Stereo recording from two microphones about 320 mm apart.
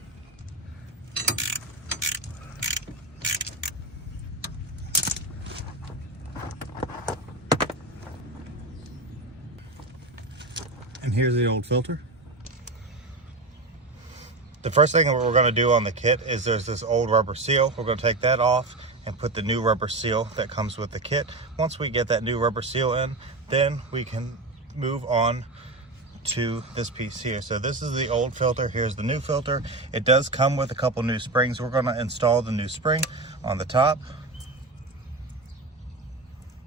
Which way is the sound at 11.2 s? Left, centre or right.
Right.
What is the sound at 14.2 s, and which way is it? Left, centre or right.
Speech, right.